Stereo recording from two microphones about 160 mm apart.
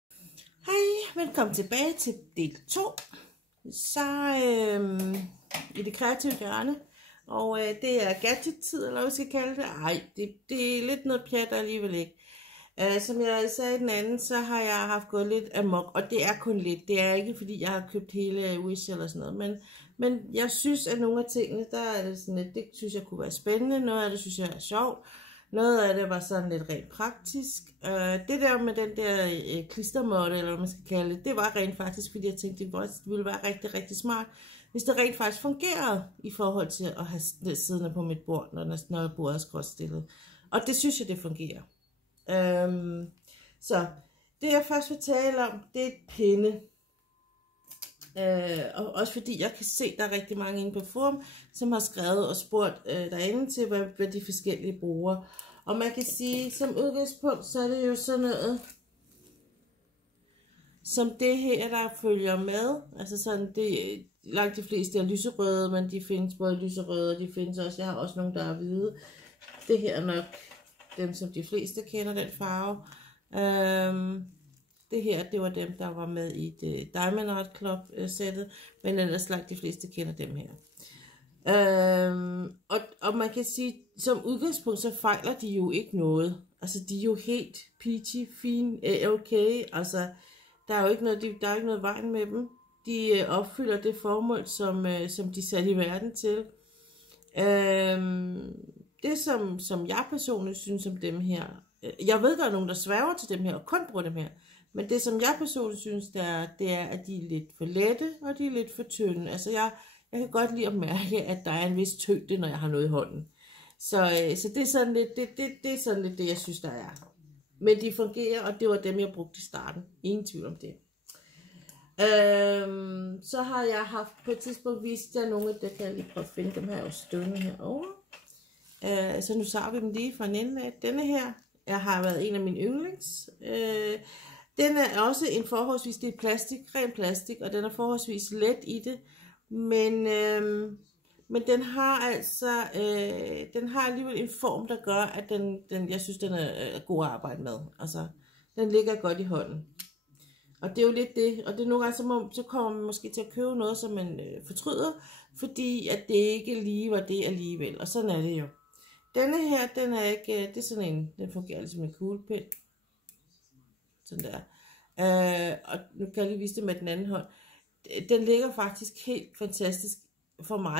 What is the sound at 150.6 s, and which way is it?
Speech, 35° right (ahead or behind).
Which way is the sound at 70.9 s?
20° right (ahead or behind).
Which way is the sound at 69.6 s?
5° right (ahead or behind).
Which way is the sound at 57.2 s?
20° right (ahead or behind).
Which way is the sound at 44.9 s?
35° right (ahead or behind).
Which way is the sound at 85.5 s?
35° right (ahead or behind).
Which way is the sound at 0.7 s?
35° right (ahead or behind).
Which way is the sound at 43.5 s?
35° right (ahead or behind).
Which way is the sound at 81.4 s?
30° right (ahead or behind).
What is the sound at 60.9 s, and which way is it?
Speech, 40° right (ahead or behind).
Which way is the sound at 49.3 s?
40° right (ahead or behind).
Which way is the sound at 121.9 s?
40° right (ahead or behind).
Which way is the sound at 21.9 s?
35° right (ahead or behind).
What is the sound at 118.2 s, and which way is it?
Speech, 35° right (ahead or behind).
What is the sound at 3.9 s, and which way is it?
Speech, 35° right (ahead or behind).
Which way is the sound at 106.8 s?
35° right (ahead or behind).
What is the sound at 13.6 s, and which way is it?
Speech, 35° right (ahead or behind).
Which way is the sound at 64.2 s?
35° right (ahead or behind).